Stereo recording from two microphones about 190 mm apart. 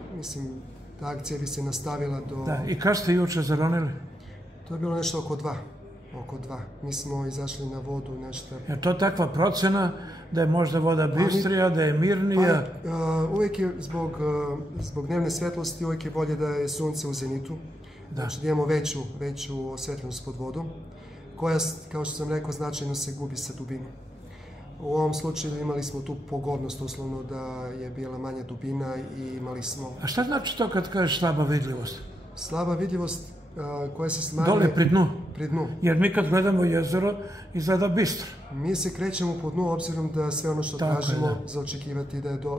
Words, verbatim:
Mislim, ta akcija bi se nastavila do... Da, i kad ste juče zaronili? To je bilo nešto oko dva. Oko dva. Mi smo izašli na vodu nešto... Je to takva procena da je možda voda bistrija, da je mirnija? Pa, uvijek je zbog, zbog dnevne svetlosti uvijek je bolje da je sunce u zenitu. Znači da imamo veću, veću osvetljenost pod vodom, koja, kao što sam rekao, značajno se gubi sa dubinom. U ovom slučaju imali smo tu pogodnost, uslovno, da je bila manja dubina i imali smo... A šta znači to kad kažeš slaba vidljivost? Slaba vidljivost koja se smanjuje... Dole, pri dnu? Pri dnu. Jer mi kad gledamo jezero, izgleda bistro. Mi se krećemo po dnu, obzirom da sve ono što tražimo za očekivati da je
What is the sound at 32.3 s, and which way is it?
Mantra, 5° right (ahead or behind).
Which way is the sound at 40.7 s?
20° right (ahead or behind).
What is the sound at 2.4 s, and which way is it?
A man's voice, 20° right (ahead or behind).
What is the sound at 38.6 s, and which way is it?
Mantra, 5° right (ahead or behind).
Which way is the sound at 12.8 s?
5° right (ahead or behind).